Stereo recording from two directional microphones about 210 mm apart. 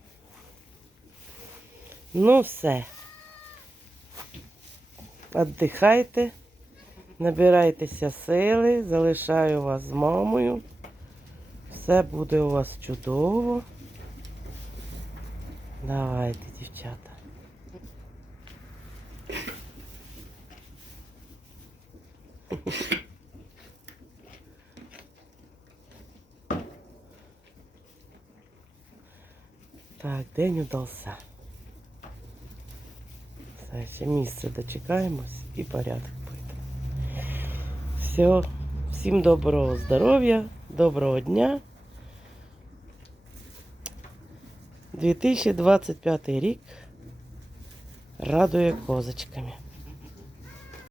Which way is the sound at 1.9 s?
10° right (ahead or behind).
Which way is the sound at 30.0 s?
10° right (ahead or behind).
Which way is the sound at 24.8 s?
55° right (ahead or behind).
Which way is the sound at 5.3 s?
10° right (ahead or behind).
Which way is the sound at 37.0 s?
10° right (ahead or behind).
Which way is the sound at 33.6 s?
10° right (ahead or behind).